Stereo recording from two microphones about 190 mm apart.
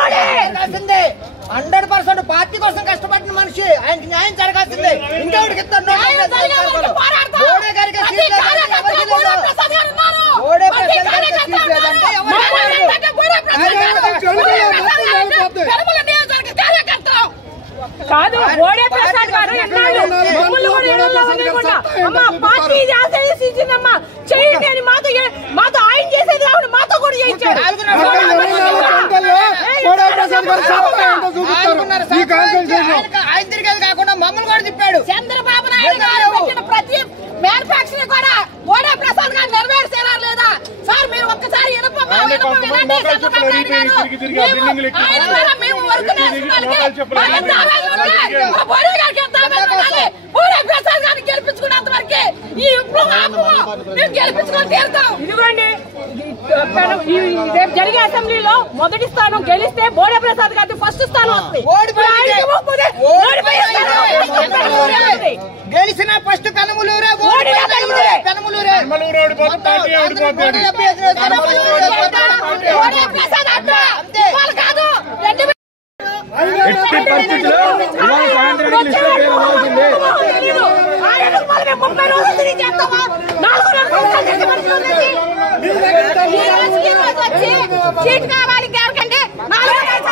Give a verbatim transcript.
Hundred percent party కోసం కష్టపడిన మనిషి ఆయనకి న్యాయం జరగాల్సిందే. ఇంకెవరికి మోడీ గారికి సీట్ మోడీ కాదు బోడే ప్రసాద్ గారు పార్టీ చేసేసిందమ్మా చేయండి అని మాతో మాతో ఆయన చేసేది అవును మాతో కూడా చేయించాడు. ఆయన తిరిగేది కాకుండా మమ్మల్ని కూడా తిప్పాడు. చంద్రబాబు నాయుడు గారు పెట్టిన ప్రతి మ్యానుఫాక్చరింగ్ కూడా బోడే ప్రసాద్ గారు నెరవేర్చేలా లేదా సార్? మీరు ఒక్కసారి వినపమ్మా వినపం వినండి. చంద్రబాబు నాయుడు గారు ఆయన ద్వారా మేము వర్క్ నేర్చుకోవాలి. బోడే గారికి ఎంత ఉండాలి? బోడే ప్రసాద్ గారిని గెలిపించుకున్నంత వరకే ఈ మేము గెలిపించుకొని తీరుతాం. ఇదిగోండి రేపు జరిగే అసెంబ్లీలో మొదటి స్థానం గెలిస్తే బోడే ప్రసాద్ గారికి ఫస్ట్ స్థానం వస్తుంది. గెలిచిన ఫస్ట్ కనుమలూరే కనుమలూరే కాదు. ముప్పై రోజులు తిరిగి చేస్తామా? నాలుగు రోజులు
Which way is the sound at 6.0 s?
25° left (ahead or behind).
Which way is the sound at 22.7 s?
15° left (ahead or behind).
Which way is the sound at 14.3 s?
50° left (ahead or behind).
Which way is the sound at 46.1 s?
35° left (ahead or behind).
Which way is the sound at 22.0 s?
15° left (ahead or behind).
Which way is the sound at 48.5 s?
30° left (ahead or behind).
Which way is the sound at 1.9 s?
25° left (ahead or behind).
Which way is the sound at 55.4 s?
15° left (ahead or behind).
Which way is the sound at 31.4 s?
75° left (ahead or behind).